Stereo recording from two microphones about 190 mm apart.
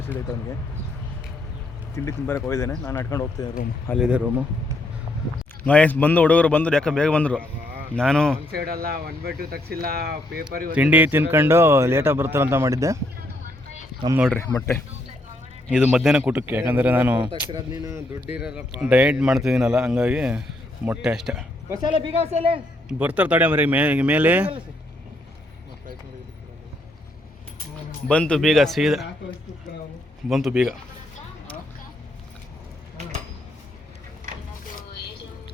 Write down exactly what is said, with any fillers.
ಸಿದೈತೆ ಅವನಿಗೆ. ತಿಂಡಿ ತಿಂಬರಕ್ಕೆ ಹೋಗಿದ್ದಾನೆ. ನಾನು ನಡ್ಕೊಂಡು ಹೋಗ್ತಿದ್ದೆ ರೂಮ್. ಅಲ್ಲಿದೆ ರೂಮು. ಗಾಯಸ್ ಬಂದು ಹುಡುಗರು ಬಂದರು, ಯಾಕೆ ಬೇಗ ಬಂದರು. ನಾನು ತಿಂಡಿ ತಿನ್ಕೊಂಡು ಲೇಟಾಗಿ ಬರ್ತಾರಂತ ಮಾಡಿದ್ದೆ. ನಮ್ಮ ನೋಡ್ರಿ ಮೊಟ್ಟೆ ಇದು ಮಧ್ಯಾಹ್ನ ಕೂಟಕ್ಕೆ, ಯಾಕಂದರೆ ನಾನು ಡಯಟ್ ಮಾಡ್ತಿದ್ದೀನಲ್ಲ, ಹಂಗಾಗಿ ಮೊಟ್ಟೆ ಅಷ್ಟೇ. ಬರ್ತಾರೆ ತಡೆ ಮರಿ ಮೇ ಮೇಲೆ ಬಂತು ಬೀಗ, ಸೀದಾ ಬಂತು ಬೀಗ.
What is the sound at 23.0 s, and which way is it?
Speech, 5° right (ahead or behind).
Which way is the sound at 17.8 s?
15° right (ahead or behind).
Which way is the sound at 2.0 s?
15° left (ahead or behind).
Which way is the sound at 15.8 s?
5° right (ahead or behind).